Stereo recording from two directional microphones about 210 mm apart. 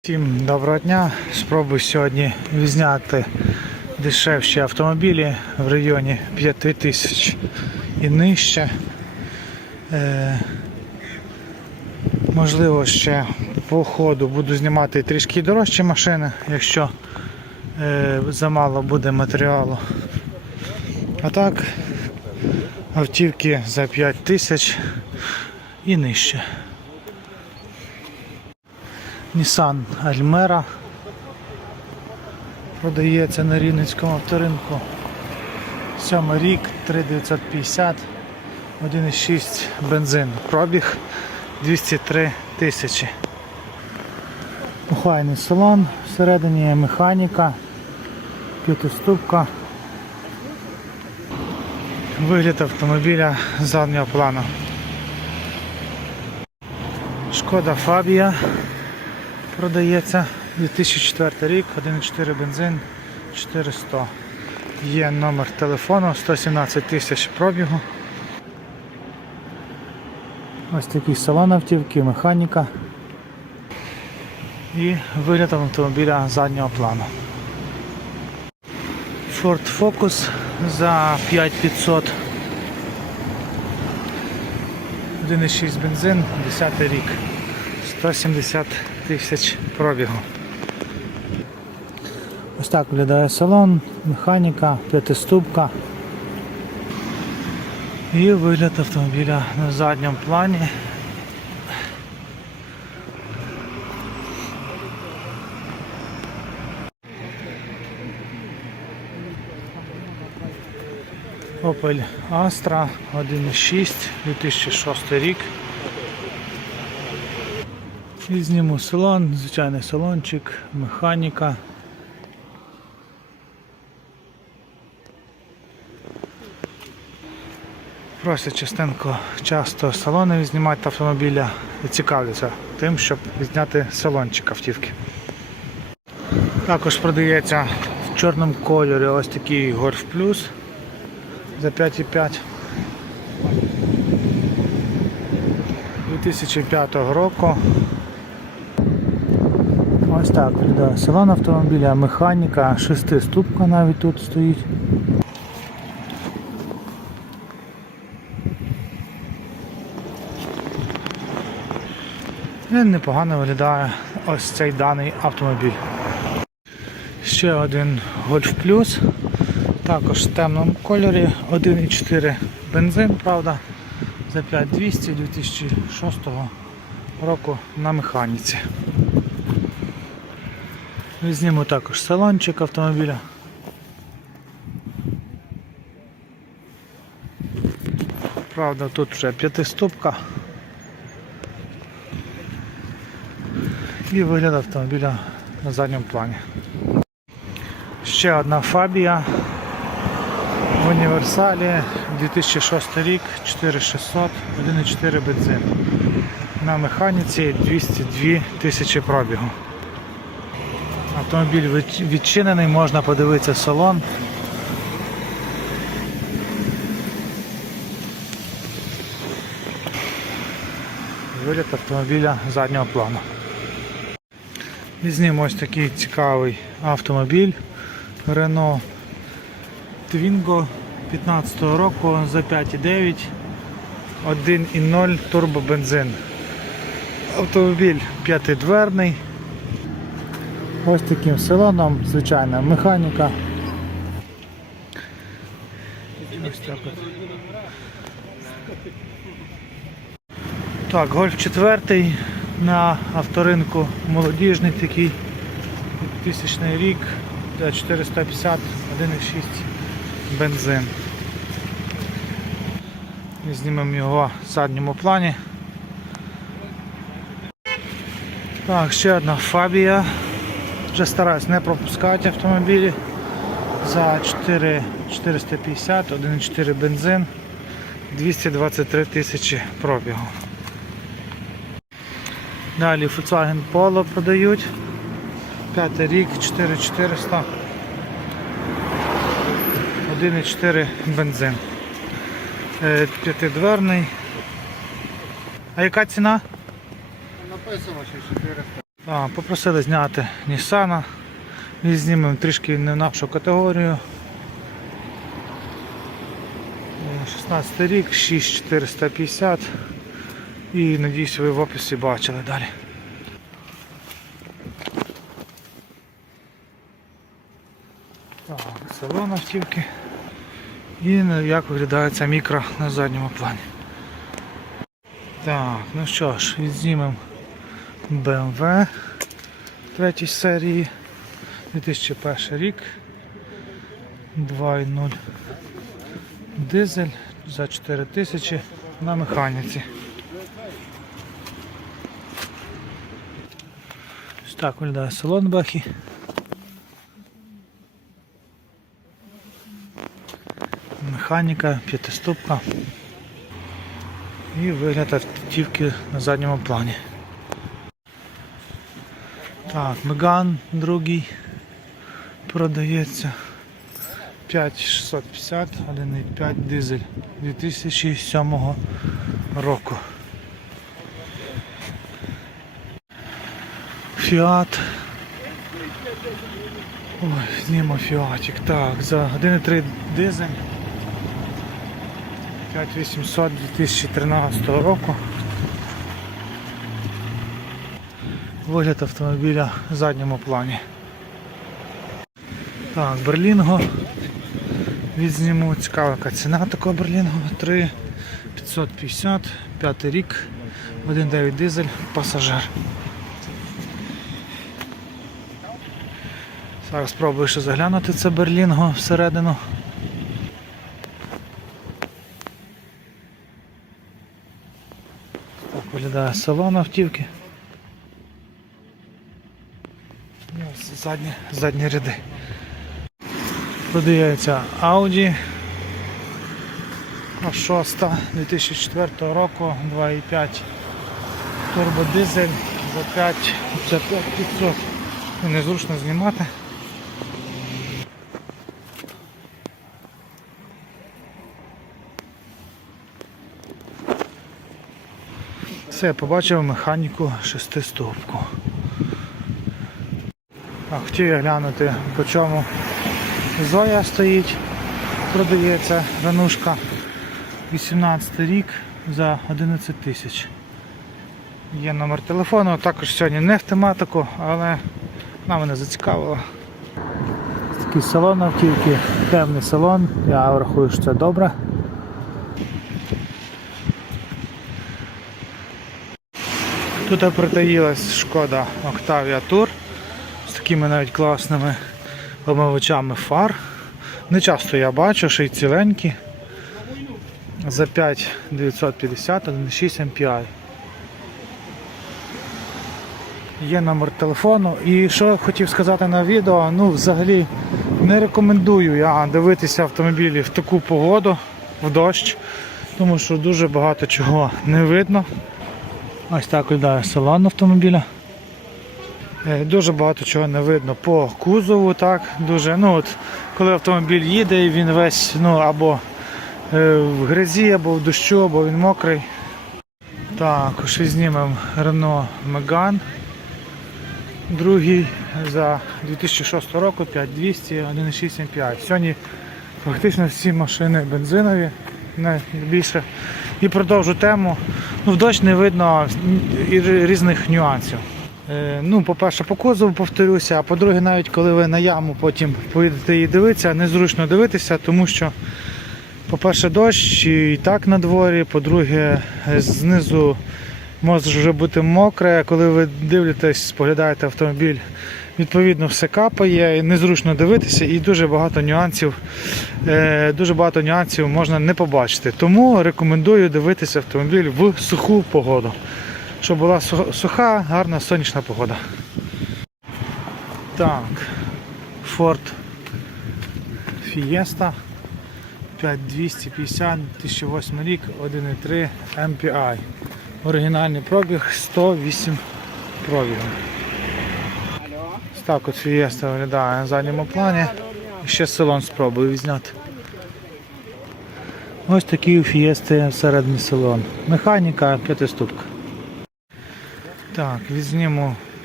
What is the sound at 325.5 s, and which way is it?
Speech, centre (ahead or behind).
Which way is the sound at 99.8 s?
10° right (ahead or behind).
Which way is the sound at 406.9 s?
Centre (ahead or behind).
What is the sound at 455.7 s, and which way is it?
Speech, 25° right (ahead or behind).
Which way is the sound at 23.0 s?
10° right (ahead or behind).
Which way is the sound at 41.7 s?
5° right (ahead or behind).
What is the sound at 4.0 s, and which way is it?
Speech, centre (ahead or behind).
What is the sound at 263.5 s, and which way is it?
Speech, 5° right (ahead or behind).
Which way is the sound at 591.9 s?
5° right (ahead or behind).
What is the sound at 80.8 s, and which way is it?
Speech, 10° right (ahead or behind).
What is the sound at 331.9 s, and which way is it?
Speech, 25° right (ahead or behind).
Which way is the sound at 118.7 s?
25° right (ahead or behind).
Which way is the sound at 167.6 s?
10° right (ahead or behind).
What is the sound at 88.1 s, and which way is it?
Speech, 15° right (ahead or behind).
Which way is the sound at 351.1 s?
5° right (ahead or behind).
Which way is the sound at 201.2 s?
20° right (ahead or behind).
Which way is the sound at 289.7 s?
45° left (ahead or behind).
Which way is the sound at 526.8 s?
30° right (ahead or behind).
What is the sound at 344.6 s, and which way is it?
Speech, 5° right (ahead or behind).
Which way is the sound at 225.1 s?
10° right (ahead or behind).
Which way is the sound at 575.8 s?
25° right (ahead or behind).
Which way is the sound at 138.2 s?
15° right (ahead or behind).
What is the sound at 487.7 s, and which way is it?
Speech, 15° right (ahead or behind).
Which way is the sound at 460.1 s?
30° right (ahead or behind).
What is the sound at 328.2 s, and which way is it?
Speech, 15° right (ahead or behind).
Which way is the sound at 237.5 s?
10° right (ahead or behind).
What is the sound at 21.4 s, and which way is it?
Speech, 15° right (ahead or behind).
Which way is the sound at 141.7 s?
20° right (ahead or behind).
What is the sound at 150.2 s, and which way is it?
Speech, 10° right (ahead or behind).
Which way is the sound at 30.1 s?
20° right (ahead or behind).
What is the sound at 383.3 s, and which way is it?
Speech, 30° right (ahead or behind).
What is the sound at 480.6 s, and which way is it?
Speech, 10° right (ahead or behind).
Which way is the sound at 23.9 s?
10° right (ahead or behind).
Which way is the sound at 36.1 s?
25° right (ahead or behind).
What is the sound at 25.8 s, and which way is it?
Speech, 5° right (ahead or behind).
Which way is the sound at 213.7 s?
20° right (ahead or behind).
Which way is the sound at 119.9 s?
40° right (ahead or behind).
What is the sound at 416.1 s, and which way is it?
Speech, 10° right (ahead or behind).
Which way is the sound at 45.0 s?
25° right (ahead or behind).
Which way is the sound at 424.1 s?
10° right (ahead or behind).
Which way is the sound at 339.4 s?
Centre (ahead or behind).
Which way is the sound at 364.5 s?
25° right (ahead or behind).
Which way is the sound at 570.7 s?
5° right (ahead or behind).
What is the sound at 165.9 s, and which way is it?
Vehicle, 5° left (ahead or behind).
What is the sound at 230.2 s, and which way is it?
Speech, 30° right (ahead or behind).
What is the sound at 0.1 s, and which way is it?
Speech, 10° right (ahead or behind).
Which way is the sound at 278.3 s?
10° right (ahead or behind).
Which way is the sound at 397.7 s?
30° right (ahead or behind).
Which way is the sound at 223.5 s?
65° left (ahead or behind).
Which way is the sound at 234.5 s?
15° right (ahead or behind).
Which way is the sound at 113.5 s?
10° right (ahead or behind).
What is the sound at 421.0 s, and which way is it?
Speech, 10° right (ahead or behind).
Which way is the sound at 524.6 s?
5° right (ahead or behind).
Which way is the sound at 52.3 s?
Centre (ahead or behind).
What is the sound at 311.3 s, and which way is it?
Speech, 5° right (ahead or behind).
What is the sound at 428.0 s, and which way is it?
Speech, 25° right (ahead or behind).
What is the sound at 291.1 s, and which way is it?
Speech, 10° right (ahead or behind).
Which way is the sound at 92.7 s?
30° right (ahead or behind).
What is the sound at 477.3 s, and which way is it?
Speech, 10° right (ahead or behind).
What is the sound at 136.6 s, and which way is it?
Speech, centre (ahead or behind).